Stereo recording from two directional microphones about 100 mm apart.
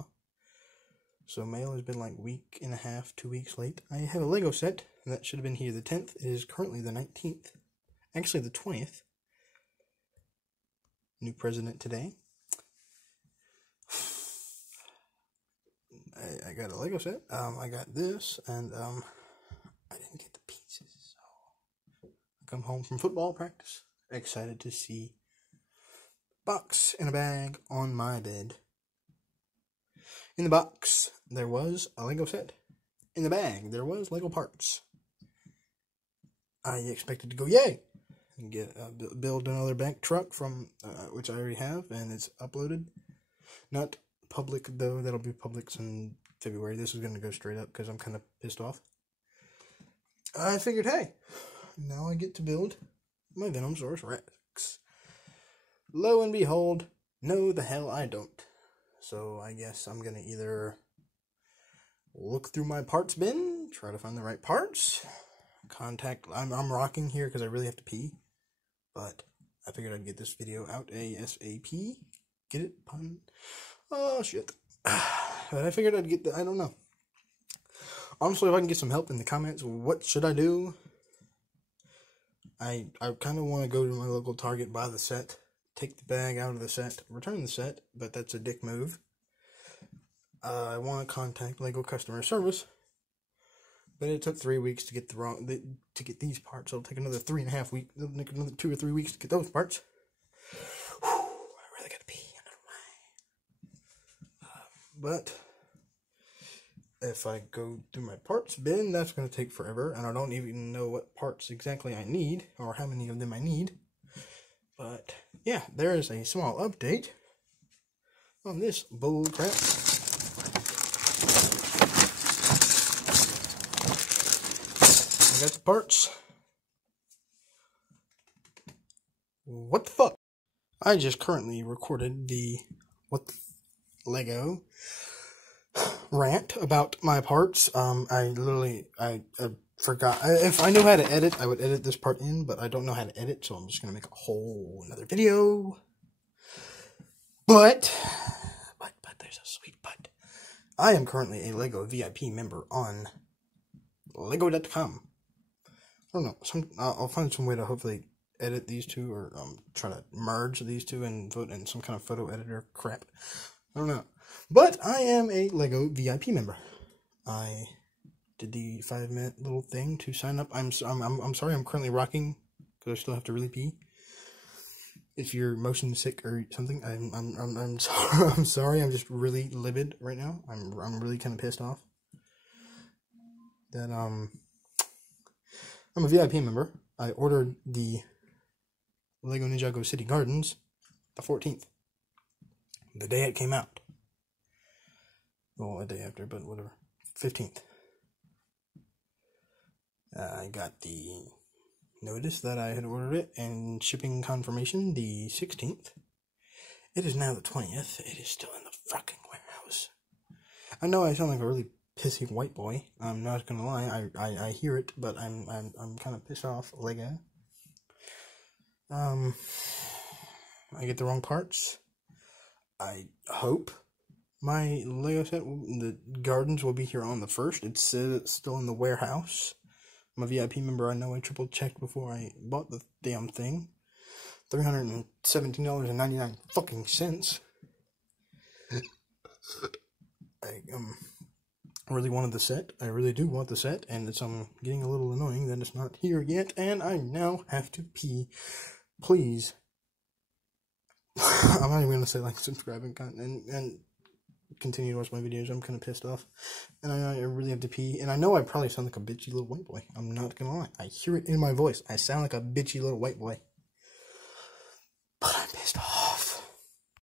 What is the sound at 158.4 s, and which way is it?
Speech, 5° right (ahead or behind).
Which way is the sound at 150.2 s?
30° right (ahead or behind).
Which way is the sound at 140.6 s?
10° right (ahead or behind).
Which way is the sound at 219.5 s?
15° right (ahead or behind).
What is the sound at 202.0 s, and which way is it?
Speech, 30° right (ahead or behind).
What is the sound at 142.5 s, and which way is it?
Speech, 5° right (ahead or behind).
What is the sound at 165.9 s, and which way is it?
Speech, 25° right (ahead or behind).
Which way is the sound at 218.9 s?
25° right (ahead or behind).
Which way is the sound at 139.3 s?
25° right (ahead or behind).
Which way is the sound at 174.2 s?
40° right (ahead or behind).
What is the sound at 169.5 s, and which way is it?
Speech, 10° right (ahead or behind).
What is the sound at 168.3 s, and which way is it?
Speech, 20° right (ahead or behind).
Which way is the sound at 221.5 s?
30° right (ahead or behind).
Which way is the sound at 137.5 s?
25° right (ahead or behind).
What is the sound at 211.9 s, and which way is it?
Speech, 40° right (ahead or behind).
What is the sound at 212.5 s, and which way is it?
Speech, 25° right (ahead or behind).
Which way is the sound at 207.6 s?
Centre (ahead or behind).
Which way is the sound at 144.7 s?
5° right (ahead or behind).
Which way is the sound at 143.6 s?
15° right (ahead or behind).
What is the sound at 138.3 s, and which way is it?
Speech, 15° right (ahead or behind).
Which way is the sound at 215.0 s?
15° right (ahead or behind).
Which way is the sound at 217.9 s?
15° right (ahead or behind).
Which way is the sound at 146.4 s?
10° right (ahead or behind).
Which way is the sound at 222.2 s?
30° right (ahead or behind).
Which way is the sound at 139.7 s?
40° right (ahead or behind).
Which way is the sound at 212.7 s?
10° right (ahead or behind).